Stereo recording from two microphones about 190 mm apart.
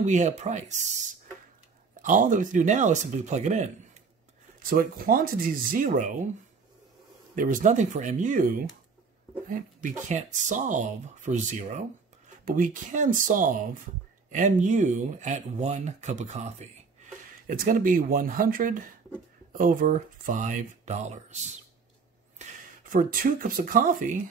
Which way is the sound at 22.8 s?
45° right (ahead or behind).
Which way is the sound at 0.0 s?
40° right (ahead or behind).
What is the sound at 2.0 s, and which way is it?
Speech, 40° right (ahead or behind).